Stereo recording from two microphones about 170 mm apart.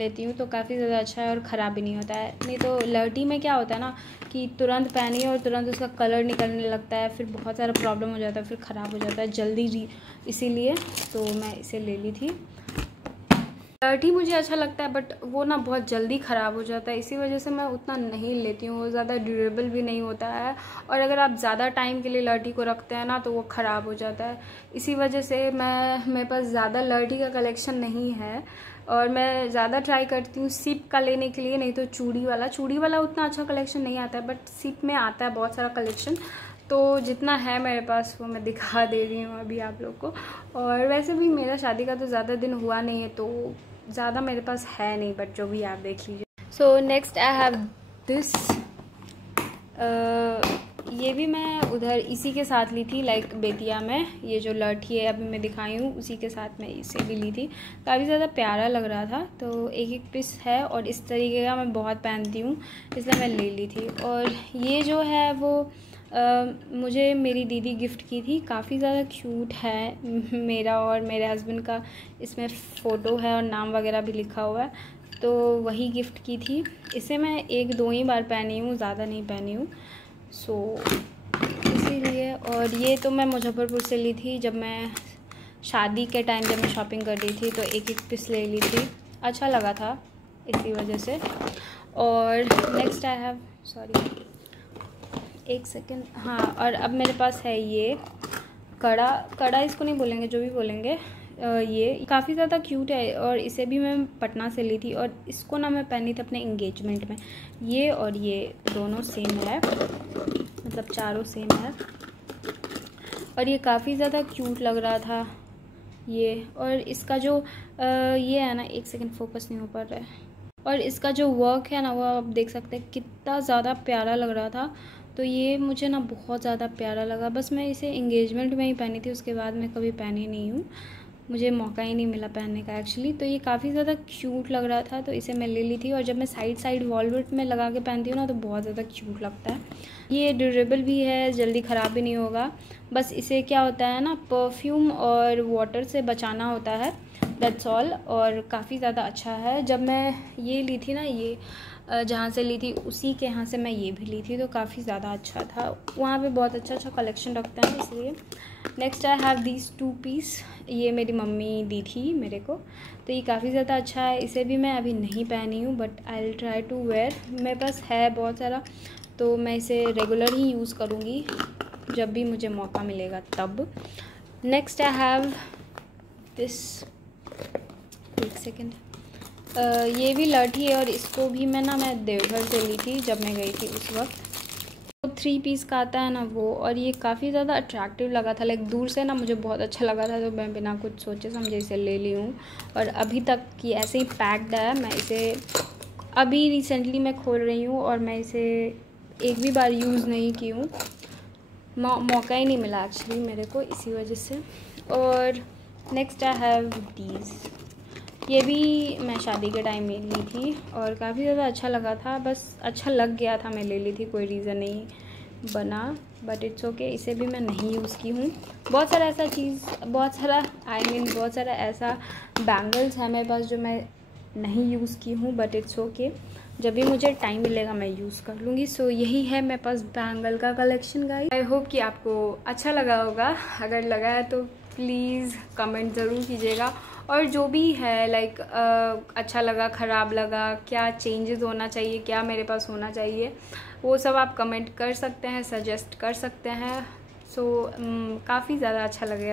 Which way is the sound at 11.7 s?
10° left (ahead or behind).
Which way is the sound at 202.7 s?
15° right (ahead or behind).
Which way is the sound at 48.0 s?
20° left (ahead or behind).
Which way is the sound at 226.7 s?
5° left (ahead or behind).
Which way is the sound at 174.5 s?
Centre (ahead or behind).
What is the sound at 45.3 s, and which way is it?
A woman's voice, 10° left (ahead or behind).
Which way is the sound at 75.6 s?
5° left (ahead or behind).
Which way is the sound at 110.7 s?
15° left (ahead or behind).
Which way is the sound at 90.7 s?
Centre (ahead or behind).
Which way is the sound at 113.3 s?
10° left (ahead or behind).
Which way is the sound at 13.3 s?
Centre (ahead or behind).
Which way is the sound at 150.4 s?
5° left (ahead or behind).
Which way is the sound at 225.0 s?
10° left (ahead or behind).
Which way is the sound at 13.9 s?
10° left (ahead or behind).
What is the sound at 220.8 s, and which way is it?
A woman's voice, 15° right (ahead or behind).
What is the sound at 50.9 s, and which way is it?
A woman's voice, 10° left (ahead or behind).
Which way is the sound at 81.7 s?
Centre (ahead or behind).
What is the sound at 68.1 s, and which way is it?
A woman's voice, 5° left (ahead or behind).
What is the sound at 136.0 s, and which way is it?
A woman's voice, centre (ahead or behind).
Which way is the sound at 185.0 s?
5° right (ahead or behind).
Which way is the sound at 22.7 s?
10° left (ahead or behind).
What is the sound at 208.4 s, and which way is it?
Speech, 5° left (ahead or behind).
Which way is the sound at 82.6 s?
Centre (ahead or behind).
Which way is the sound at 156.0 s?
15° left (ahead or behind).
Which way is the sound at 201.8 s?
10° right (ahead or behind).